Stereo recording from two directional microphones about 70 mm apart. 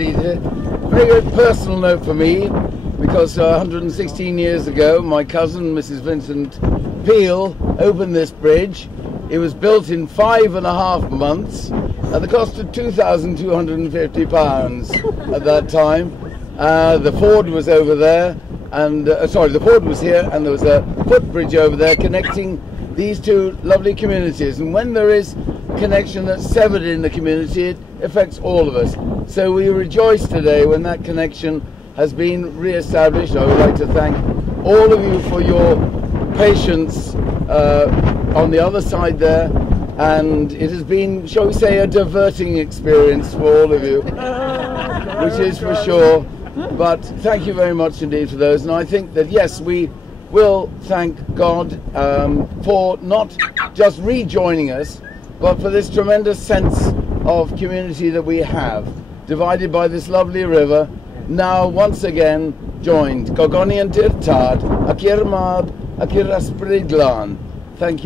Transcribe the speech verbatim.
Very good personal note for me, because uh, one hundred sixteen years ago my cousin Missus Vincent Peel opened this bridge. It was built in five and a half months at the cost of two thousand two hundred fifty pounds at that time. Uh, the Ford was over there, and uh, sorry, the Ford was here, and there was a footbridge over there connecting these two lovely communities. And when there is connection that's severed in the community, it affects all of us. So we rejoice today when that connection has been re-established. I would like to thank all of you for your patience uh, on the other side there, and it has been, shall we say, a diverting experience for all of you, which is for sure. But thank you very much indeed for those, and I think that yes, we will thank God um, for not just rejoining us, but for this tremendous sense of community that we have, divided by this lovely river, now once again joined. Gogonian tirtad, akirmad, akiraspriglan. Thank you.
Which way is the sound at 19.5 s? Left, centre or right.
Left.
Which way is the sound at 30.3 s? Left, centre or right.
Centre.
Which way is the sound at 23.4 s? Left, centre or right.
Centre.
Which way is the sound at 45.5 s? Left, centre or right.
Centre.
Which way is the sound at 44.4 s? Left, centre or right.
Left.